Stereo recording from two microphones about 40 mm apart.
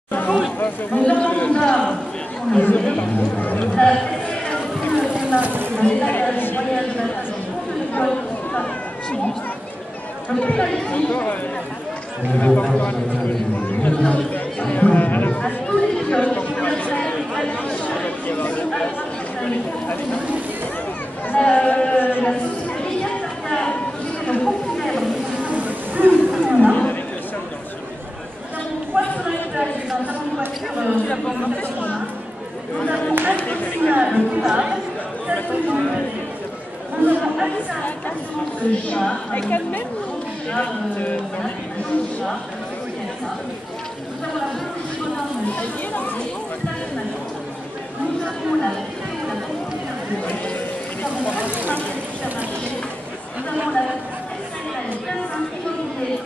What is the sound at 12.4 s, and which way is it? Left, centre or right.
Speech, left.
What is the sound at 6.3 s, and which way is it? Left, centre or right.
Speech, left.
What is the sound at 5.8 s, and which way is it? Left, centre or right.
Speech, left.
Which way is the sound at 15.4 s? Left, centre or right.
Left.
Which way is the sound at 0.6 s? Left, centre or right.
Left.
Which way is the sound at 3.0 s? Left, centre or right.
Left.